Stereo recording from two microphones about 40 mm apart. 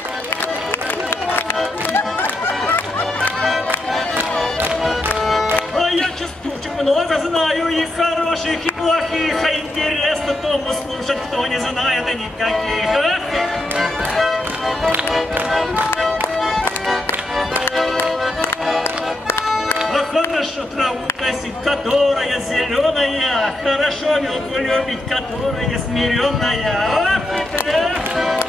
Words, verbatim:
Много знаю и хороших, и плохих, а интересно тому слушать, кто не знает никаких. А хорошо траву косить, которая зеленая, хорошо мелку любить, которая смиренная.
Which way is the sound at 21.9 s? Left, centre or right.
Centre.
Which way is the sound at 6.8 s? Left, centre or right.
Centre.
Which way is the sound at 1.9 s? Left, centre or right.
Left.